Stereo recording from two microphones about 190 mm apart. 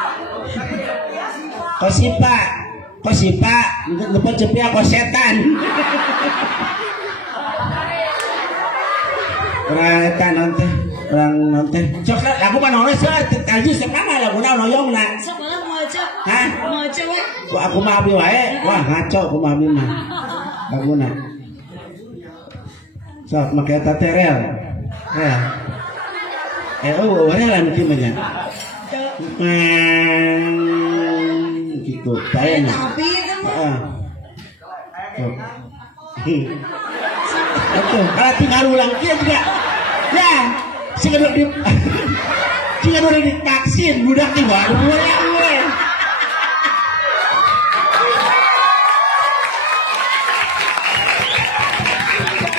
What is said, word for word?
Kosipa, kosipa, lupa cepia kosetan. Orang eta nanti, orang nanti. Coklat lagu mana orang sih? Tadi sekarang lagu mana noyong nak? Sekolah mau cok. Hah? Mau cok. Kok aku mau ambil wae? Wah ngaco aku mau ambil mah. Lagu nak. Sok makai eta terel. Ya. Eh oh, wae lah mesti banyak. Hmm, gitu. Saya nak. Ah. Betul. Kalau tinggal ulang dia juga. Ya, sehingga di, sehingga udah divaksin, budak di baru mulai gue.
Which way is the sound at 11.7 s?
35° left (ahead or behind).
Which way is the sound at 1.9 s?
35° left (ahead or behind).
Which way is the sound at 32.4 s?
35° left (ahead or behind).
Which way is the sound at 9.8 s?
35° left (ahead or behind).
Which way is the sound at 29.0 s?
35° left (ahead or behind).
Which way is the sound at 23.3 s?
35° left (ahead or behind).